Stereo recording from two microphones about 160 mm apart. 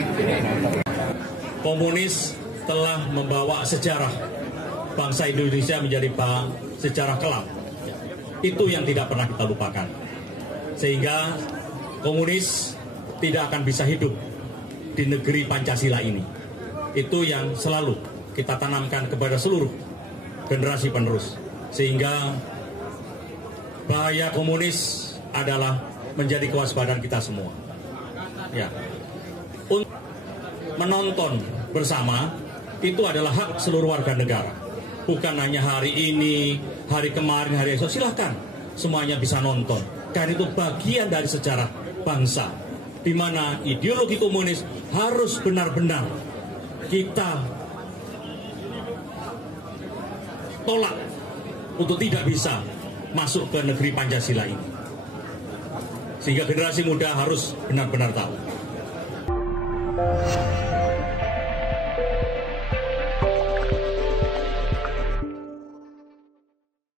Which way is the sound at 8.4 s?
65° left (ahead or behind).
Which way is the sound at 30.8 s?
65° left (ahead or behind).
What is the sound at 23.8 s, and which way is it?
A man's voice, 65° left (ahead or behind).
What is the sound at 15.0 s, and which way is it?
A man's voice, 65° left (ahead or behind).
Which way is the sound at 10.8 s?
65° left (ahead or behind).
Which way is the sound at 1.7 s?
65° left (ahead or behind).